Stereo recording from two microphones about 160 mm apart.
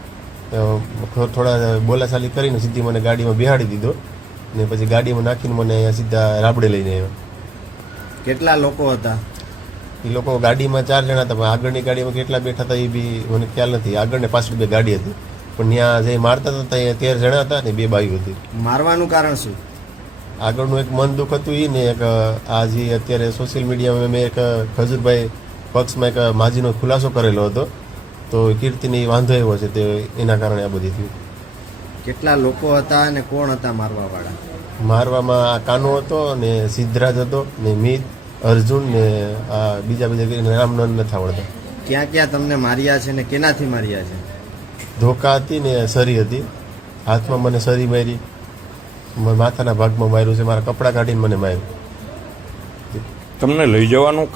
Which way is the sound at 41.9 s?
75° left (ahead or behind).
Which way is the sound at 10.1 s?
Centre (ahead or behind).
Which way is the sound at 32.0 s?
70° left (ahead or behind).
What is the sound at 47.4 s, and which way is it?
Speech, 5° right (ahead or behind).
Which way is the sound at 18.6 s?
80° left.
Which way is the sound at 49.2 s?
5° right (ahead or behind).